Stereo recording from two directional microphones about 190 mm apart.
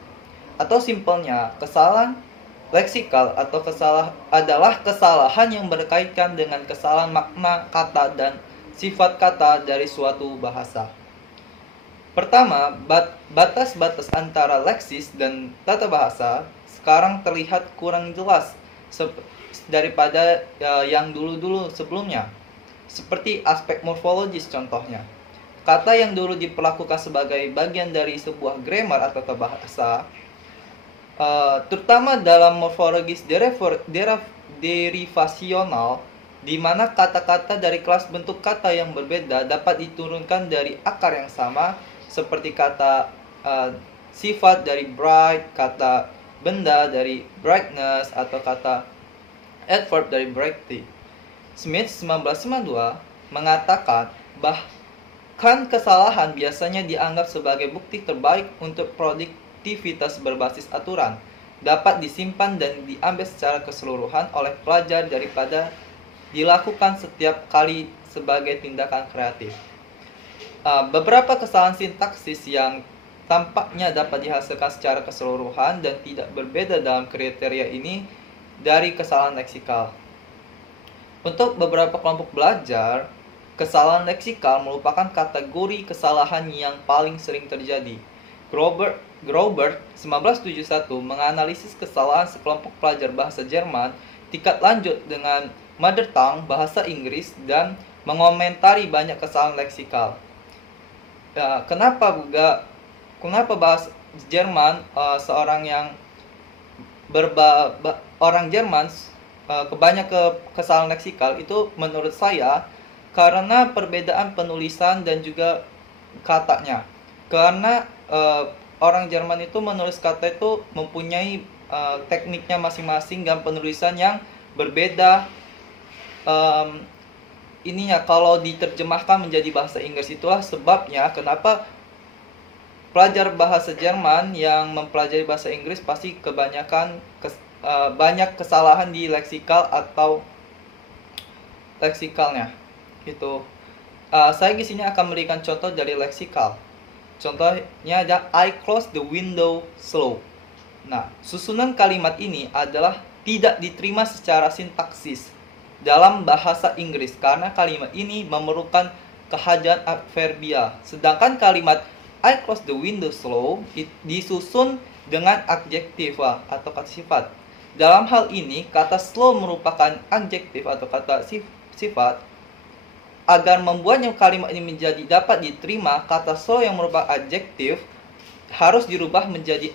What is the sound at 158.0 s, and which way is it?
A man's voice, 20° left (ahead or behind).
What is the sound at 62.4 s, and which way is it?
Speech, 35° left (ahead or behind).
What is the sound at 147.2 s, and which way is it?
Speech, 20° left (ahead or behind).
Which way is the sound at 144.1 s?
20° left (ahead or behind).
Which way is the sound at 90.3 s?
45° left (ahead or behind).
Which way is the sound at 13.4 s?
40° left (ahead or behind).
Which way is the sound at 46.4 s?
20° left (ahead or behind).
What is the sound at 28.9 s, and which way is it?
Speech, 30° left (ahead or behind).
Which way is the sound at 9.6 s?
20° left (ahead or behind).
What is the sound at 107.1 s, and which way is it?
Speech, 20° left (ahead or behind).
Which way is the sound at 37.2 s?
25° left (ahead or behind).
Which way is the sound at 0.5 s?
40° left (ahead or behind).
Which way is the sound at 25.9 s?
25° left (ahead or behind).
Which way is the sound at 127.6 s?
20° left (ahead or behind).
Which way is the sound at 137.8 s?
45° left (ahead or behind).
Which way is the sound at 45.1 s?
20° left (ahead or behind).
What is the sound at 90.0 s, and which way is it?
Speech, 20° left (ahead or behind).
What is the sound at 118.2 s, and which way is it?
Speech, 20° left (ahead or behind).